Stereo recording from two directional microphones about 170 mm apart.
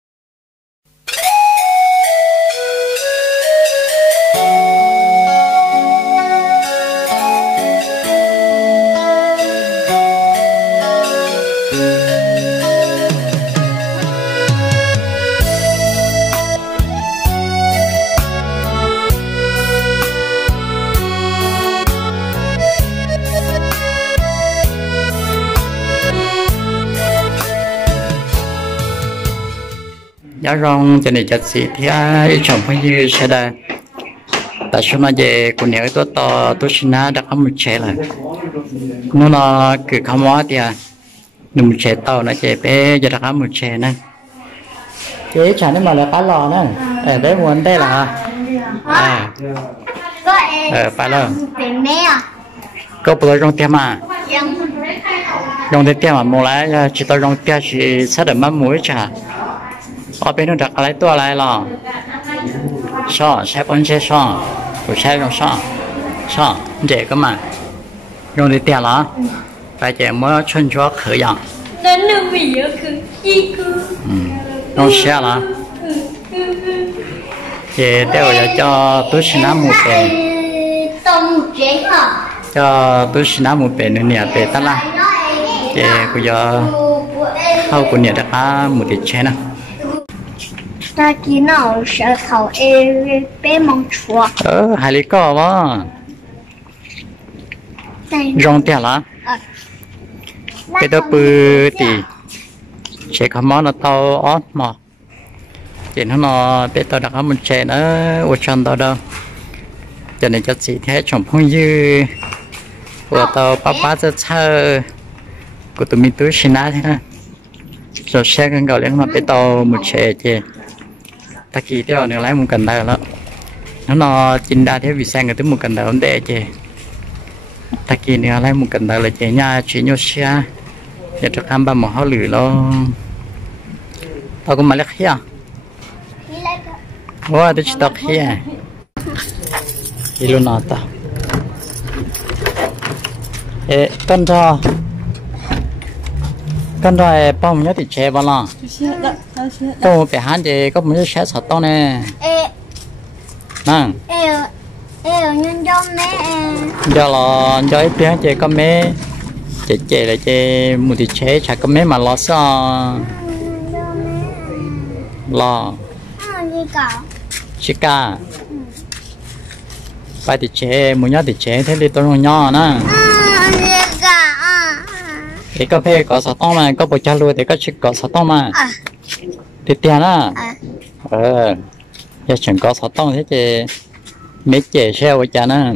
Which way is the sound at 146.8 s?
5° left (ahead or behind).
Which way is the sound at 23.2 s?
Centre (ahead or behind).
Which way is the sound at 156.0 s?
30° left (ahead or behind).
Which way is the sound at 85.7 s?
5° right (ahead or behind).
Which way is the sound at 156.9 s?
Centre (ahead or behind).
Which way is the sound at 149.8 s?
Centre (ahead or behind).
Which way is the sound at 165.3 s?
5° right (ahead or behind).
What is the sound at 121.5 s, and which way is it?
Speech, 5° right (ahead or behind).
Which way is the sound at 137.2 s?
5° right (ahead or behind).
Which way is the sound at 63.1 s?
5° right (ahead or behind).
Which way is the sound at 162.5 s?
5° right (ahead or behind).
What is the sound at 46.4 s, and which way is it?
Speech, 30° right (ahead or behind).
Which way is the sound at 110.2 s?
10° right (ahead or behind).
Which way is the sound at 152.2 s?
10° left (ahead or behind).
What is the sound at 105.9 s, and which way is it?
Speech, 5° right (ahead or behind).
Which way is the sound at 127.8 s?
5° right (ahead or behind).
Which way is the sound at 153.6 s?
Centre (ahead or behind).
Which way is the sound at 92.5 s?
5° right (ahead or behind).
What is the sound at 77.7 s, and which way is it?
Speech, 5° right (ahead or behind).